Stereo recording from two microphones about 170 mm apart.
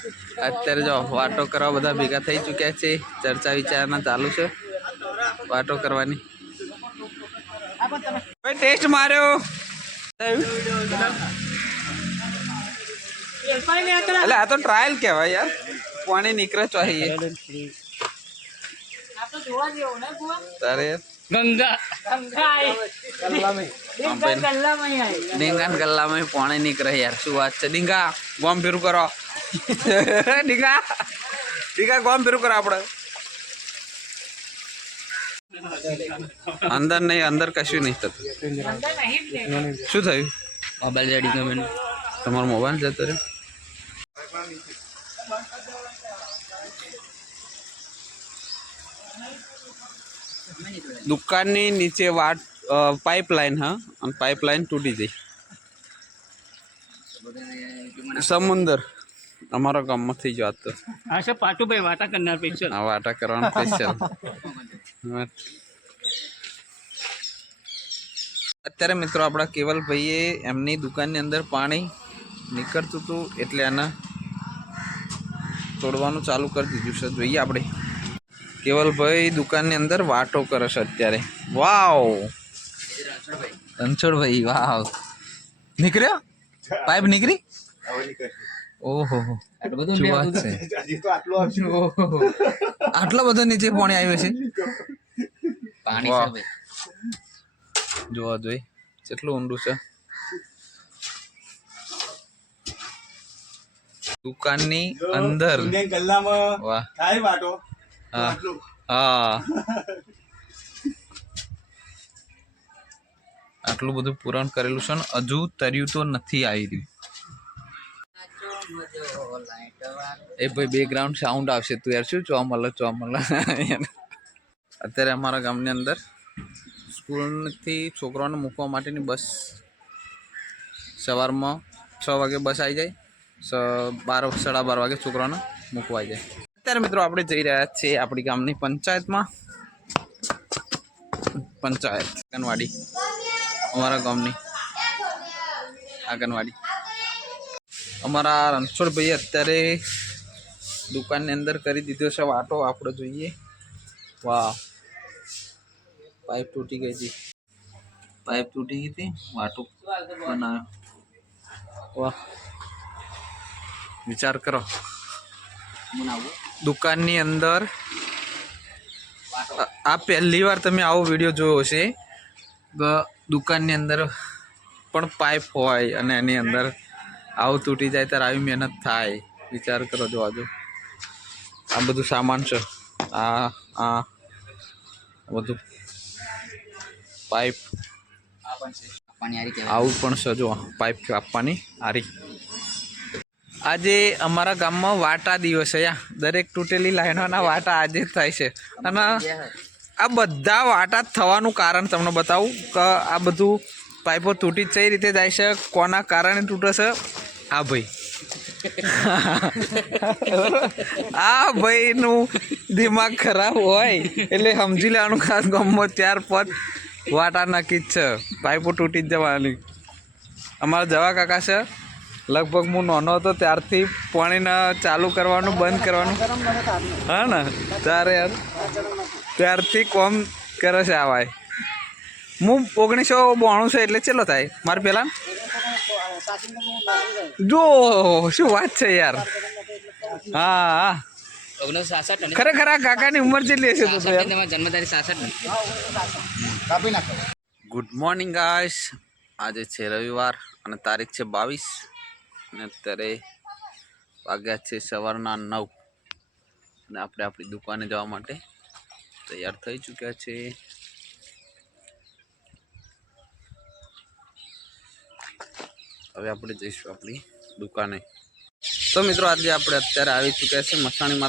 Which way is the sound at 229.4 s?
15° left (ahead or behind).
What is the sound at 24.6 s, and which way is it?
Speech, 20° right (ahead or behind).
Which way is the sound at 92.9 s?
30° right (ahead or behind).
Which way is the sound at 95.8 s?
90° left.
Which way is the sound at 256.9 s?
Centre (ahead or behind).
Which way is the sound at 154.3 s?
10° right (ahead or behind).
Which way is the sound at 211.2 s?
15° left (ahead or behind).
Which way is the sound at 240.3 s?
10° left (ahead or behind).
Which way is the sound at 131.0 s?
25° left (ahead or behind).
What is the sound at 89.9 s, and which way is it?
Speech, 35° right (ahead or behind).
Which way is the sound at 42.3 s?
5° right (ahead or behind).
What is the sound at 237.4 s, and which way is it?
Speech, 20° left (ahead or behind).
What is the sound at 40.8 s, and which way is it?
A man's voice, 55° left (ahead or behind).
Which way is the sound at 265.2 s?
5° right (ahead or behind).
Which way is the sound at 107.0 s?
15° left (ahead or behind).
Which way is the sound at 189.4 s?
5° left (ahead or behind).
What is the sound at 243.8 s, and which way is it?
Speech, 50° left (ahead or behind).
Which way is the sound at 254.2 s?
5° right (ahead or behind).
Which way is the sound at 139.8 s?
5° right (ahead or behind).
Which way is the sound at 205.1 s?
25° left (ahead or behind).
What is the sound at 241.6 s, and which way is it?
Speech, 40° left (ahead or behind).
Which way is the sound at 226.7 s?
10° left (ahead or behind).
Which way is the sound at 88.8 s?
Centre (ahead or behind).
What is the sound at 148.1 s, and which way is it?
Speech, centre (ahead or behind).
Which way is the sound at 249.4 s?
5° left (ahead or behind).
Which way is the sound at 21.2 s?
65° left (ahead or behind).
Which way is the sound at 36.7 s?
Centre (ahead or behind).